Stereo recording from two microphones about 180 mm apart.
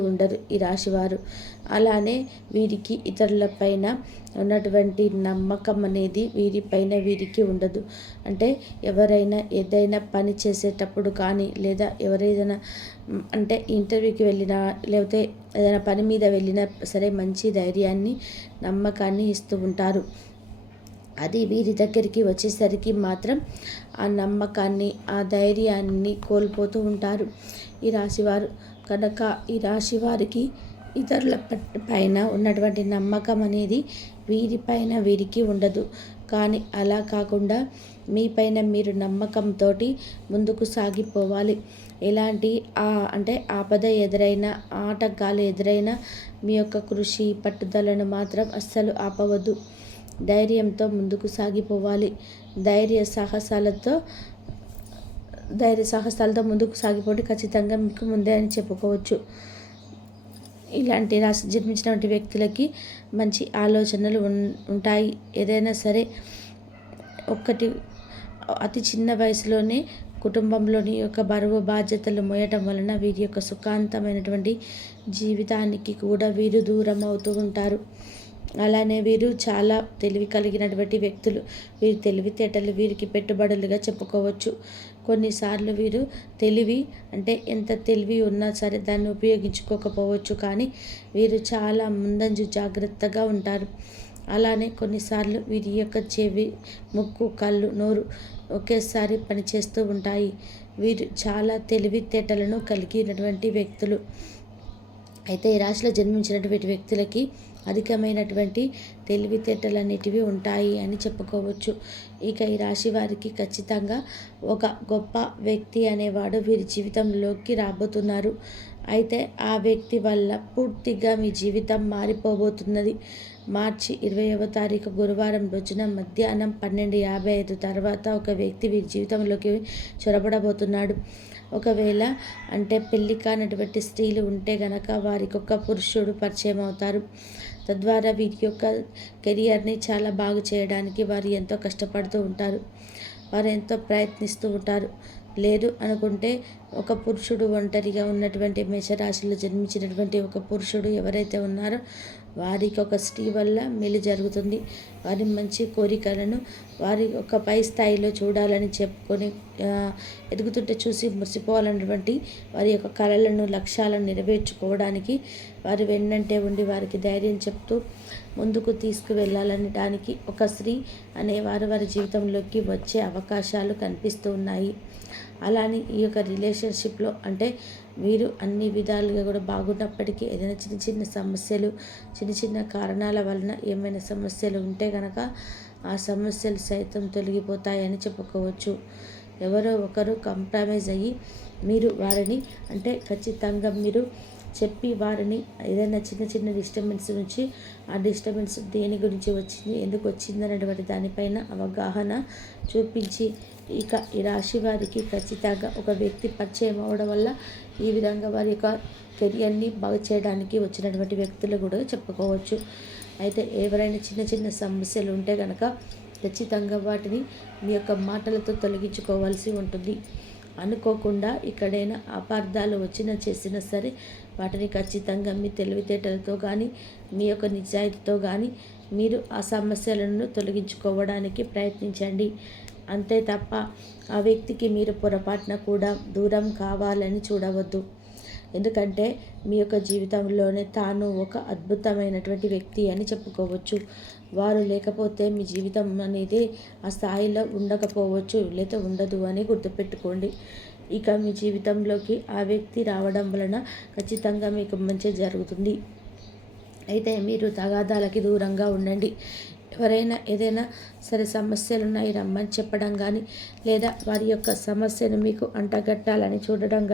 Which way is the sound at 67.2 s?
15° left (ahead or behind).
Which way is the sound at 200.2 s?
15° left (ahead or behind).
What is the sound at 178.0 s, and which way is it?
A woman's voice, 15° left (ahead or behind).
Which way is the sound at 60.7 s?
15° left (ahead or behind).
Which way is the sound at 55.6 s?
15° left (ahead or behind).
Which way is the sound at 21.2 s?
15° left (ahead or behind).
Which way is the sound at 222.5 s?
10° left (ahead or behind).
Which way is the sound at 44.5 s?
20° left (ahead or behind).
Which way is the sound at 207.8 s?
15° left (ahead or behind).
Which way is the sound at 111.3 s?
20° left (ahead or behind).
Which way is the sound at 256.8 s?
15° left (ahead or behind).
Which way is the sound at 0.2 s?
20° left (ahead or behind).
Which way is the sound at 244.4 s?
15° left (ahead or behind).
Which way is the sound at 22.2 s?
15° left (ahead or behind).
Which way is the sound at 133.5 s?
20° left (ahead or behind).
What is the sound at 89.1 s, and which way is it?
A woman's voice, 15° left (ahead or behind).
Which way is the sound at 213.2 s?
15° left (ahead or behind).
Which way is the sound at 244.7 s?
15° left (ahead or behind).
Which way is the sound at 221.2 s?
10° left (ahead or behind).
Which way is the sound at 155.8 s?
20° left (ahead or behind).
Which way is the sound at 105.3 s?
20° left (ahead or behind).